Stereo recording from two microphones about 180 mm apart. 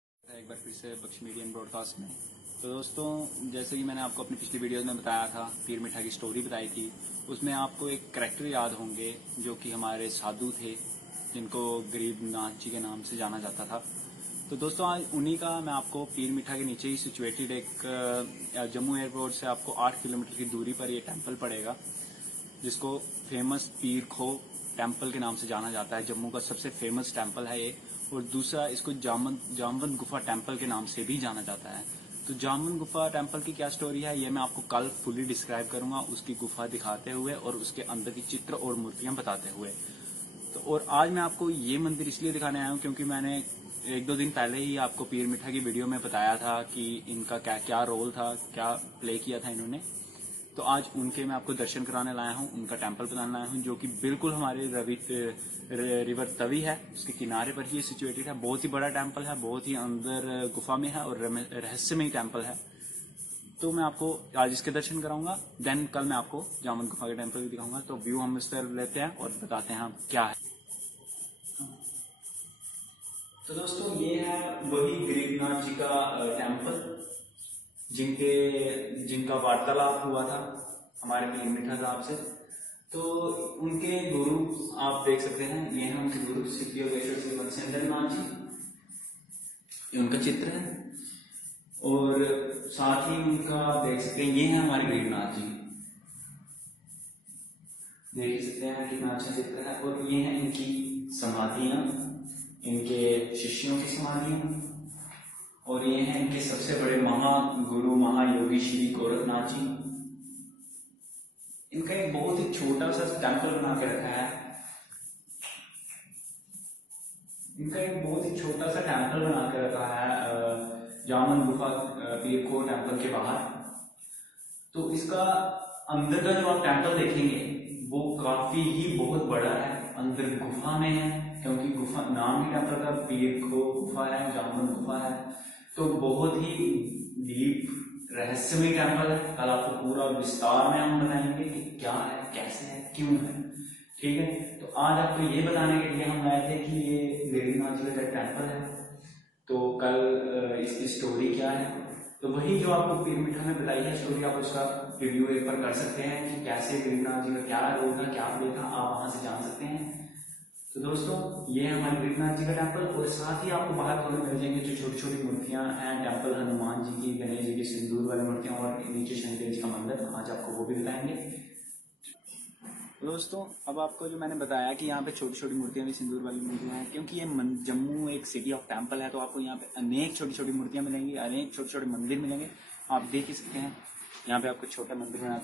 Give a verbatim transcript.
एक बार फिर से बख्श मीडिया ब्रॉडकास्ट में। तो दोस्तों, जैसे कि मैंने आपको अपनी पिछली वीडियोस में बताया था, पीर मिठा की स्टोरी बताई थी, उसमें आपको एक कैरेक्टर याद होंगे जो कि हमारे साधु थे, जिनको गरीबनाथ जी के नाम से जाना जाता था। तो दोस्तों, आज उन्हीं का मैं आपको पीर मिठा के नीचे ही सिचुएटेड एक जम्मू एयरपोर्ट से आपको आठ किलोमीटर की दूरी पर ये टेम्पल पड़ेगा, जिसको फेमस पीर खो टेम्पल के नाम से जाना जाता है। जम्मू का सबसे फेमस टेम्पल है ये। और दूसरा, इसको जामवंत जामवंत गुफा टेम्पल के नाम से भी जाना जाता है। तो जामवंत गुफा टेम्पल की क्या स्टोरी है, ये मैं आपको कल फुली डिस्क्राइब करूंगा, उसकी गुफा दिखाते हुए और उसके अंदर की चित्र और मूर्तियां बताते हुए। तो और आज मैं आपको ये मंदिर इसलिए दिखाने आया हूँ क्योंकि मैंने एक दो दिन पहले ही आपको पीर मिठा की वीडियो में बताया था कि इनका क्या क्या रोल था, क्या प्ले किया था इन्होंने। तो आज उनके मैं आपको दर्शन कराने लाया हूँ, उनका टेम्पल बताने लाया हूँ, जो कि बिल्कुल हमारे रवि रिवर तवी है, उसके किनारे पर ही सिचुएटेड है। बहुत ही बड़ा टेम्पल है, बहुत ही अंदर गुफा में है और रहस्यमय टेम्पल है। तो मैं आपको आज इसके दर्शन कराऊंगा, देन कल मैं आपको जामवंत गुफा के टेम्पल भी दिखाऊंगा। तो व्यू हम इस तरह लेते हैं और बताते हैं क्या है। तो दोस्तों, ये है वही गरीबनाथ जी का टेम्पल जिनके जिनका वार्तालाप हुआ था हमारे पीर मिठा साहब से। तो उनके गुरु आप देख सकते हैं, ये हैं उनके गुरु सिद्ध योगेश्वर श्री मत्स्येंद्रनाथ जी, ये उनका चित्र है। और साथ ही उनका देख सकते हैं, ये है हमारे गरीबनाथ जी, देख सकते हैं कितना अच्छा चित्र है। और ये हैं इनकी समाधियां, इनके शिष्यों की समाधियां। और ये हैं इनके सबसे बड़े महागुरु महायोगी श्री गोरखनाथ जी। इनका एक बहुत ही छोटा सा टेम्पल बना के रखा है, इनका एक बहुत ही छोटा सा टेम्पल बना के रखा है जामवंत गुफा पीर खो टेम्पल के बाहर। तो इसका अंदर का जो आप टेम्पल देखेंगे वो काफी ही बहुत बड़ा है, अंदर गुफा में है, क्योंकि गुफा नाम ही टेम्पल का पीर खो गुफा है, जामवंत गुफा है। तो बहुत ही डीप रहस्यमय टेम्पल है। कल आपको पूरा विस्तार में हम बताएंगे कि क्या है, कैसे है, क्यों है, ठीक है। तो आज आपको ये बताने के लिए हम आए थे कि ये गरीबनाथ जी का टेम्पल है। तो कल इसकी स्टोरी क्या है, तो वही जो आपको पीर मिठा ने बताई है स्टोरी, आप उसका रिव्यू एक बार कर सकते हैं कि कैसे गरीबनाथ जी का क्या रोल था, क्या प्ले था, आप वहां से जान सकते हैं। तो दोस्तों, ये है हमारे गरीबनाथ जी का टेम्पल। और साथ ही आपको बाहर थोड़े मिल जाएंगे जो छोटी छोटी मूर्तियां हैं टेम्पल, हनुमान जी की, गणेश जी की सिंदूर वाली मूर्तियां, और नीचे शंकर जी का मंदिर, आज आपको वो भी बताएंगे। दोस्तों, अब आपको जो मैंने बताया कि यहाँ पे छोटी छोटी मूर्तियां भी, सिंदूर वाली मूर्तियां हैं, क्योंकि ये जम्मू एक सिटी ऑफ टेम्पल है, तो आपको यहाँ पे अनेक छोटी छोटी मूर्तियां मिलेंगी, अनेक छोटे छोटे मंदिर मिलेंगे। आप देख ही सकते हैं, यहाँ पे आपको छोटा मंदिर बना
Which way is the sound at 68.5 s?
10° right (ahead or behind).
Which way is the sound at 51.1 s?
Centre (ahead or behind).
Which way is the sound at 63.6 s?
Centre (ahead or behind).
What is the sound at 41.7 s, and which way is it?
Speech, 30° right (ahead or behind).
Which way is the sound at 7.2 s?
5° right (ahead or behind).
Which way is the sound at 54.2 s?
Centre (ahead or behind).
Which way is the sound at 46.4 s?
Centre (ahead or behind).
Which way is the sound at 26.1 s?
30° right (ahead or behind).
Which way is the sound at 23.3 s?
Centre (ahead or behind).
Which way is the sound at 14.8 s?
5° right (ahead or behind).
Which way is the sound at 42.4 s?
Centre (ahead or behind).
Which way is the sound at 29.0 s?
Centre (ahead or behind).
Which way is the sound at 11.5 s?
5° right (ahead or behind).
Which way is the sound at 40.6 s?
Centre (ahead or behind).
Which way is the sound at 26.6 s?
5° right (ahead or behind).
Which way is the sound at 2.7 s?
10° right (ahead or behind).